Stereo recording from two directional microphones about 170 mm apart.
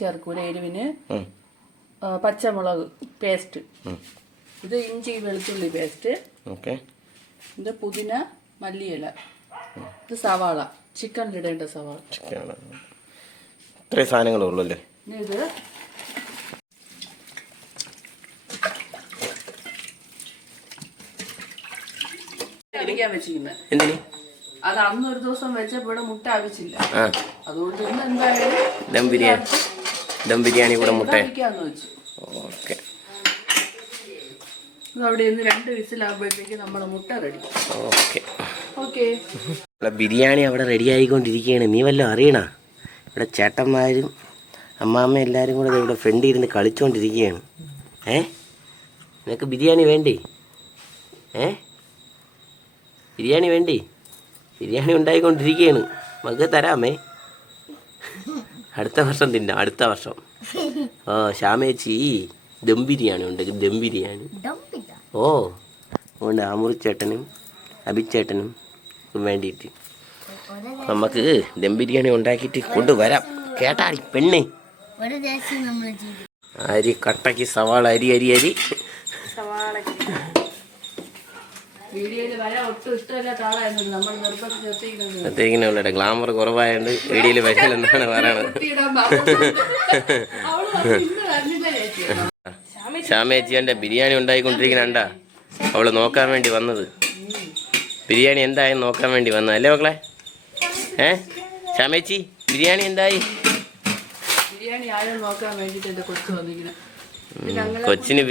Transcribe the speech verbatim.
ചേർക്കൂല എരിവിന്. പച്ചമുളക് പേസ്റ്റ്, ഇത് ഇഞ്ചി വെളുത്തുള്ളി പേസ്റ്റ്, ഇത് പുതിന മല്ലിയില, ഇത് സവാള, ചിക്കനിലിടേണ്ട സവാള. ഇത്രയും സാധനങ്ങളേ ഉള്ളൂ അല്ലേ? ഇത് വെച്ചിരിക്കുന്നത് അത് അന്നൊരു ദിവസം വെച്ചപ്പോ ഇവിടെ മുട്ട ആവശ്യമില്ല, അതുകൊണ്ട് ഇന്ന് എന്തായാലും ദം ബിരിയാണി ദം ബിരിയാണി കൂടെ മുട്ട വെച്ചു. ഓക്കെ, അവിടെ നിന്ന് രണ്ട് വിസിലാകുമ്പോഴത്തേക്ക് നമ്മുടെ മുട്ട റെഡി. ഓക്കെ ഓക്കെ ബിരിയാണി അവിടെ റെഡി ആയിക്കൊണ്ടിരിക്കുകയാണ്. നീ വല്ലതും അറിയണ? ഇവിടെ ചേട്ടന്മാരും അമ്മാമ്മ എല്ലാവരും കൂടെ ഇവിടെ ഫ്രണ്ട് ഇരുന്ന് കളിച്ചുകൊണ്ടിരിക്കുകയാണ്. ഏ നിനക്ക് ബിരിയാണി വേണ്ടേ? ഏ ബിരിയാണി വേണ്ടേ? ബിരിയാണി ഉണ്ടായിക്കൊണ്ടിരിക്കുകയാണ്. മകൾക്ക് തരാമേ, അടുത്ത വർഷം തിന്നാം, അടുത്ത വർഷം. ഓ ശ്യാമേച്ചി ദം ബിരിയാണി ഉണ്ടെങ്കിൽ ദം ബിരിയാണി. ഓ അതുകൊണ്ട് ആമുറിച്ചേട്ടനും അഭിച്ചേട്ടനും വേണ്ടിയിട്ട് നമുക്ക് ദം ബിരിയാണി ഉണ്ടാക്കിയിട്ട് കൊണ്ടുവരാം. കേട്ടാടി പെണ്ണേ. അരി കട്ടക്ക് സവാള അരി അരി അരി പ്രത്യേകിച്ച് ഗ്ലാമർ കുറവായോണ്ട് വീഡിയോയിൽ വരില്ലെന്നാണ് പറയണത്. ശ്യാമേച്ചിയുടെ ബിരിയാണി ഉണ്ടായിക്കൊണ്ടിരിക്കുന്നുണ്ടാ അവള് നോക്കാൻ വേണ്ടി വന്നത്. ബിരിയാണി എന്തായി നോക്കാൻ വേണ്ടി വന്നത് അല്ലേ മക്കളെ? ഏ ശ്യാമേച്ചി ബിരിയാണി എന്തായി? കൊച്ചിന്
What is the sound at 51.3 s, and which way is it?
Speech, 10° left (ahead or behind).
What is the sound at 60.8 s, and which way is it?
Speech, centre (ahead or behind).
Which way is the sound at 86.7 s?
5° left (ahead or behind).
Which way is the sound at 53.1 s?
Centre (ahead or behind).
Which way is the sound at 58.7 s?
Centre (ahead or behind).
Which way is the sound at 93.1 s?
5° left (ahead or behind).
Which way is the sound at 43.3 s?
15° left (ahead or behind).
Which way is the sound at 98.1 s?
5° left (ahead or behind).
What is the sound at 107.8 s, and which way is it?
A man's voice, 5° left (ahead or behind).